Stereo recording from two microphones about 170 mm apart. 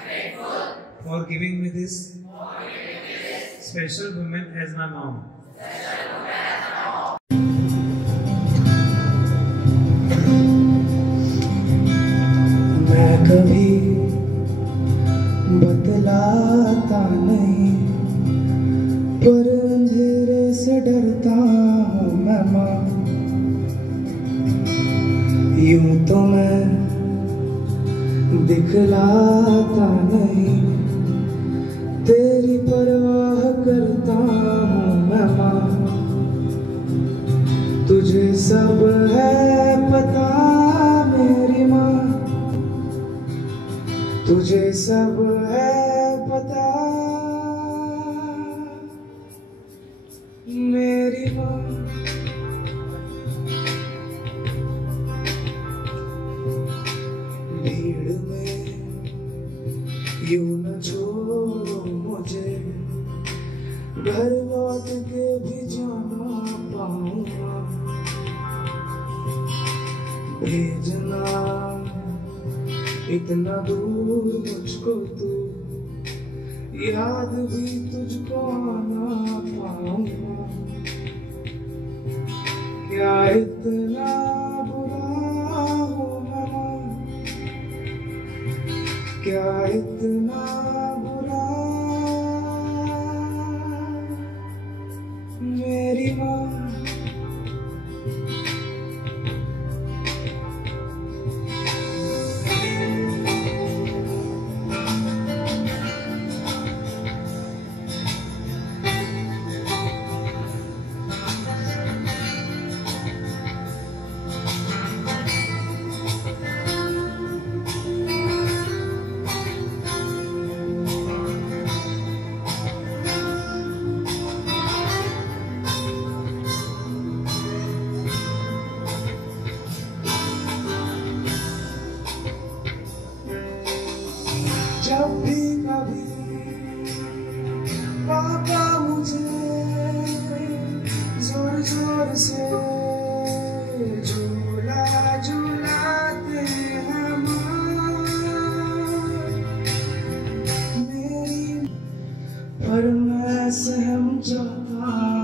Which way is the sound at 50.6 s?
60° left (ahead or behind).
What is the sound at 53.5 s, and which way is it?
Music, 60° left (ahead or behind).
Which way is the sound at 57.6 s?
60° left (ahead or behind).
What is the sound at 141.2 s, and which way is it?
Music, 65° right (ahead or behind).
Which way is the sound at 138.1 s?
55° right (ahead or behind).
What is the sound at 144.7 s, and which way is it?
Music, 75° right (ahead or behind).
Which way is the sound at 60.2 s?
55° left (ahead or behind).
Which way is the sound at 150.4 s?
60° right (ahead or behind).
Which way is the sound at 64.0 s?
45° left (ahead or behind).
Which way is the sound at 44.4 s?
45° left (ahead or behind).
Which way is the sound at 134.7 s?
50° right (ahead or behind).